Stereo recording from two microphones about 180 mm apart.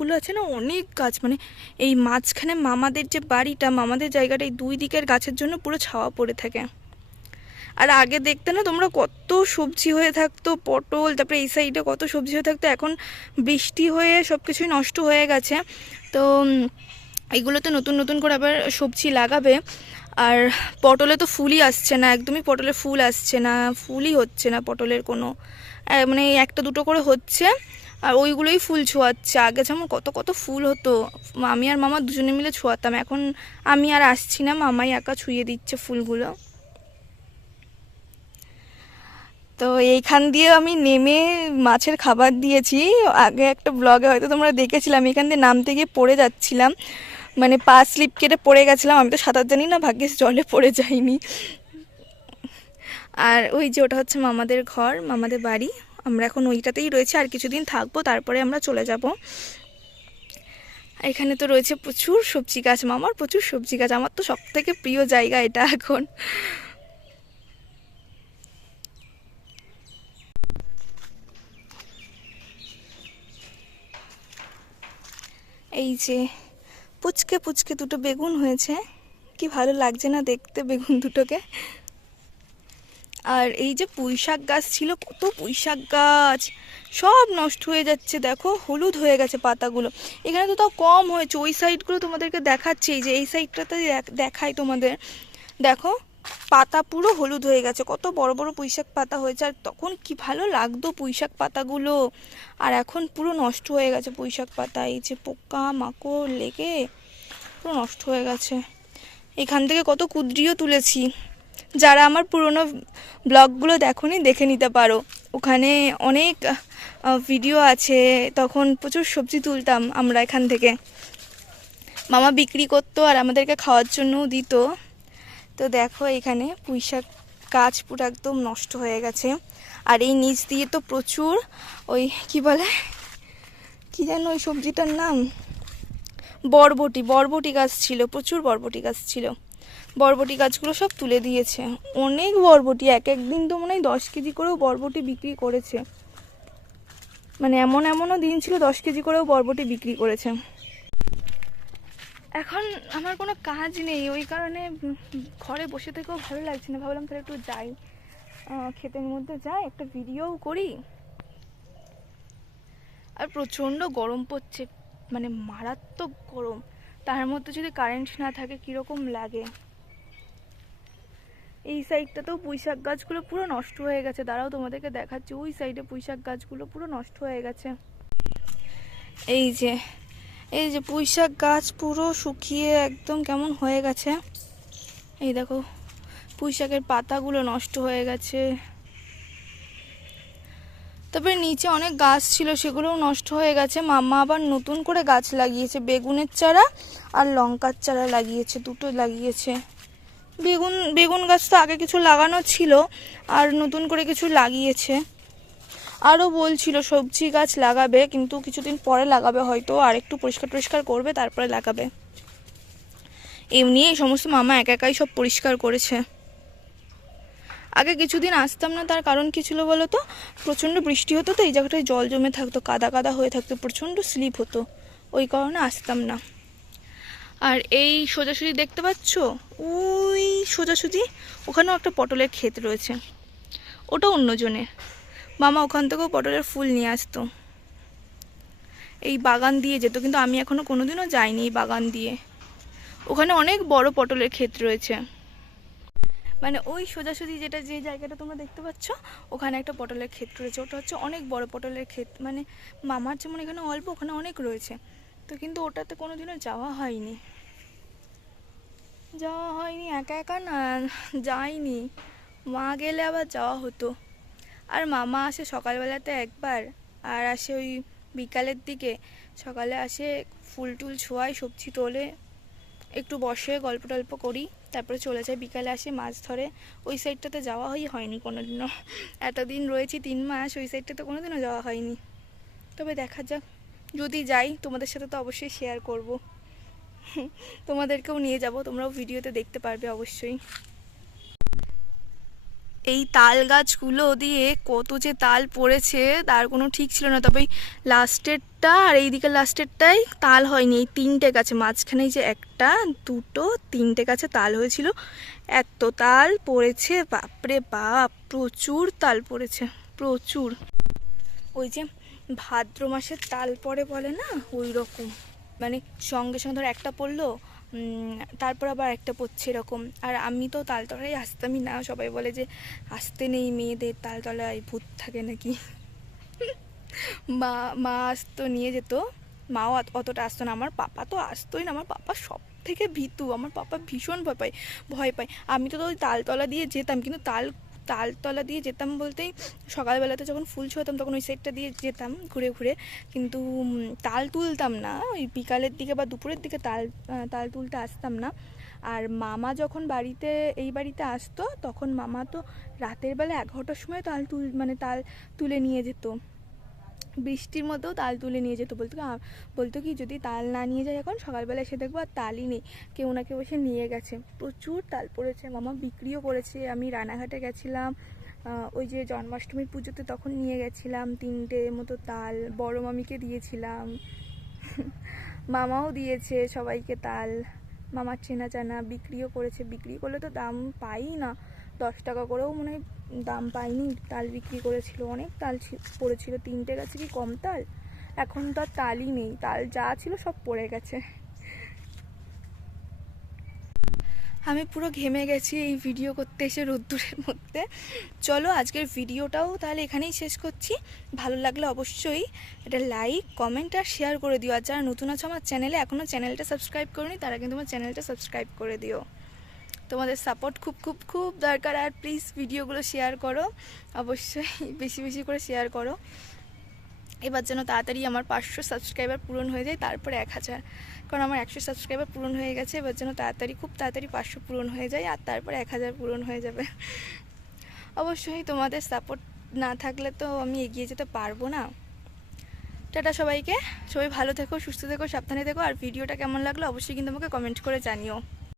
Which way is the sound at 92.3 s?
10° right (ahead or behind).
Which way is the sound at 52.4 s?
5° left (ahead or behind).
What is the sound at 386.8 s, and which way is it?
Speech, 10° left (ahead or behind).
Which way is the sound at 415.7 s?
Centre (ahead or behind).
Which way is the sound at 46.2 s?
Centre (ahead or behind).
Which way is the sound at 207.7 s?
10° right (ahead or behind).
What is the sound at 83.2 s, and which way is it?
Speech, 5° left (ahead or behind).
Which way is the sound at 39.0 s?
15° right (ahead or behind).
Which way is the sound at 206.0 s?
20° right (ahead or behind).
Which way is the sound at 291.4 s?
Centre (ahead or behind).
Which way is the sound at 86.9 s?
10° right (ahead or behind).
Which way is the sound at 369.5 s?
10° right (ahead or behind).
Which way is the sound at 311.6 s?
Centre (ahead or behind).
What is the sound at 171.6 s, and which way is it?
Speech, 15° right (ahead or behind).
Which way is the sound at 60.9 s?
10° left (ahead or behind).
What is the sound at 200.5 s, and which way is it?
Speech, 25° right (ahead or behind).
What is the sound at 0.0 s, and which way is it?
Speech, 10° left (ahead or behind).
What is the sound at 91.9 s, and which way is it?
Speech, 15° right (ahead or behind).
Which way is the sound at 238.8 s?
Centre (ahead or behind).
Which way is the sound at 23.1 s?
Centre (ahead or behind).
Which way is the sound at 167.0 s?
5° right (ahead or behind).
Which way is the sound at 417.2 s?
5° left (ahead or behind).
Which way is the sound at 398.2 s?
5° left (ahead or behind).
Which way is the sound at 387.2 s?
10° right (ahead or behind).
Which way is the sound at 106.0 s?
10° left (ahead or behind).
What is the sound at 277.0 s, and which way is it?
Speech, centre (ahead or behind).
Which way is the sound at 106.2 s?
Centre (ahead or behind).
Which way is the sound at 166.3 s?
15° left (ahead or behind).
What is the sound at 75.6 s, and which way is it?
Speech, 10° left (ahead or behind).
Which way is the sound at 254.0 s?
5° left (ahead or behind).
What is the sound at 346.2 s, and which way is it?
Speech, centre (ahead or behind).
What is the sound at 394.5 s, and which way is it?
Speech, centre (ahead or behind).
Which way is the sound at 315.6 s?
Centre (ahead or behind).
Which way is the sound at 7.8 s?
10° left (ahead or behind).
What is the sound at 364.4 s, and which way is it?
Speech, 20° right (ahead or behind).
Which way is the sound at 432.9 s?
Centre (ahead or behind).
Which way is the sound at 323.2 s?
5° left (ahead or behind).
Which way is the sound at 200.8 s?
5° right (ahead or behind).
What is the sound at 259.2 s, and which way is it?
Speech, 5° right (ahead or behind).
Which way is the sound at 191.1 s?
Centre (ahead or behind).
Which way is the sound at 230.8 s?
Centre (ahead or behind).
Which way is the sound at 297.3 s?
5° left (ahead or behind).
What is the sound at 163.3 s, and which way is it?
Speech, 5° right (ahead or behind).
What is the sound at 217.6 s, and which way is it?
A woman's voice, 10° right (ahead or behind).